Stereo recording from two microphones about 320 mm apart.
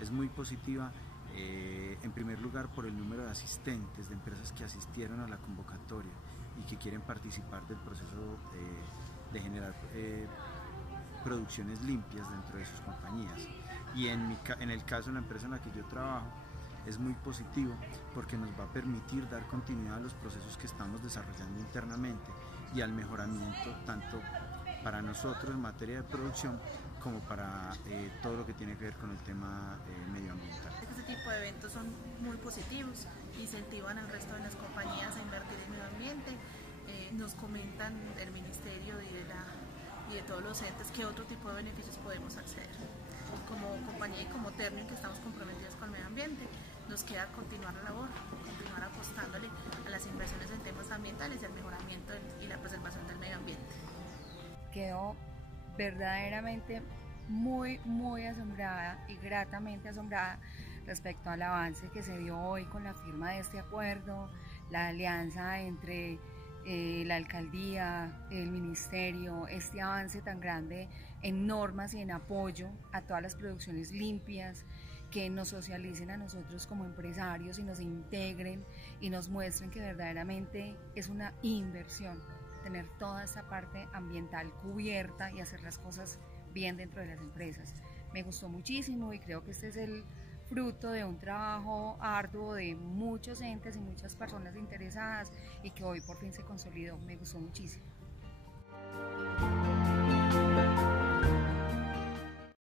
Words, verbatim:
Es muy positiva, eh, en primer lugar por el número de asistentes, de empresas que asistieron a la convocatoria y que quieren participar del proceso eh, de generar eh, producciones limpias dentro de sus compañías. Y en, mi, en el caso de la empresa en la que yo trabajo, es muy positivo porque nos va a permitir dar continuidad a los procesos que estamos desarrollando internamente y al mejoramiento tanto para nosotros en materia de producción como para eh, todo lo que tiene que ver con el tema eh, medioambiental. Este tipo de eventos son muy positivos, incentivan al resto de las compañías a invertir en medio ambiente, eh, nos comentan del ministerio y de, la, y de todos los entes qué otro tipo de beneficios podemos acceder. Como compañía y como Ternium, que estamos comprometidos con el medio ambiente, nos queda continuar la labor, continuar apostándole a las inversiones en temas ambientales y al mejoramiento y la preservación del medio ambiente. Quedó verdaderamente muy, muy asombrada y gratamente asombrada respecto al avance que se dio hoy con la firma de este acuerdo, la alianza entre eh, la alcaldía, el ministerio, este avance tan grande en normas y en apoyo a todas las producciones limpias, que nos socialicen a nosotros como empresarios y nos integren y nos muestren que verdaderamente es una inversión tener toda esta parte ambiental cubierta y hacer las cosas bien dentro de las empresas. Me gustó muchísimo y creo que este es el fruto de un trabajo arduo de muchos entes y muchas personas interesadas y que hoy por fin se consolidó. Me gustó muchísimo.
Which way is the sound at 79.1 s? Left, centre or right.
Centre.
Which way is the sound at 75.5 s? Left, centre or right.
Centre.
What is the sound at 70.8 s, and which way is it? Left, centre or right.
A woman's voice, right.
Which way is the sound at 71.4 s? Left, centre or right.
Centre.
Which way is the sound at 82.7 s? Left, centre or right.
Centre.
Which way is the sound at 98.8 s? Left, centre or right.
Centre.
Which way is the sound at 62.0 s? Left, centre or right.
Centre.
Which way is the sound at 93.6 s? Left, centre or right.
Centre.